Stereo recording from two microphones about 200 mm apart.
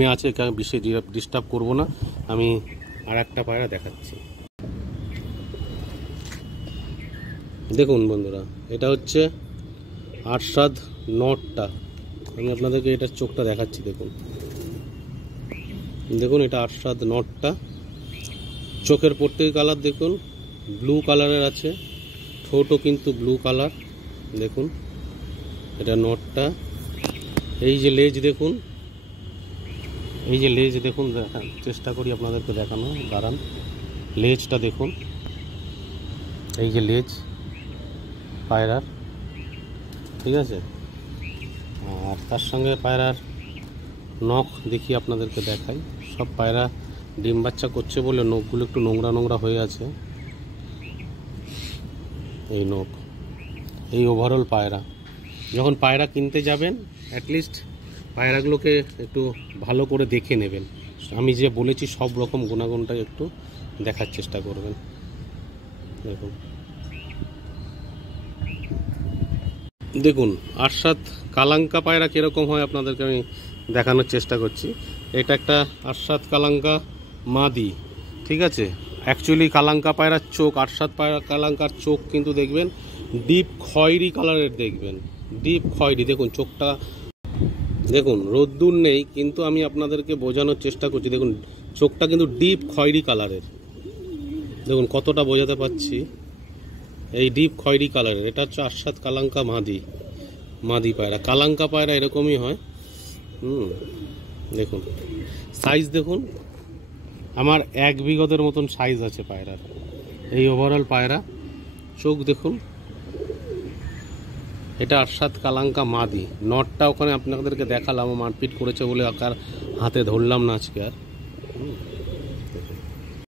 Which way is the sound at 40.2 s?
30° right (ahead or behind).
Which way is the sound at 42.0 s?
35° right (ahead or behind).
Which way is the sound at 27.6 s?
35° right (ahead or behind).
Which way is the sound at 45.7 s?
30° right (ahead or behind).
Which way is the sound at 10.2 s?
35° right (ahead or behind).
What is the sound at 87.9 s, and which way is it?
A man's voice, 30° right (ahead or behind).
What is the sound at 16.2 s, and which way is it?
Speech, 35° right (ahead or behind).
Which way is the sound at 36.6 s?
20° right (ahead or behind).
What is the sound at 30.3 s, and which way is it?
A man's voice, 40° right (ahead or behind).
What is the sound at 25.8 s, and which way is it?
A man's voice, 35° right (ahead or behind).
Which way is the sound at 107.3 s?
40° right (ahead or behind).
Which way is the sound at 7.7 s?
30° right (ahead or behind).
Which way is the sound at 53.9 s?
30° right (ahead or behind).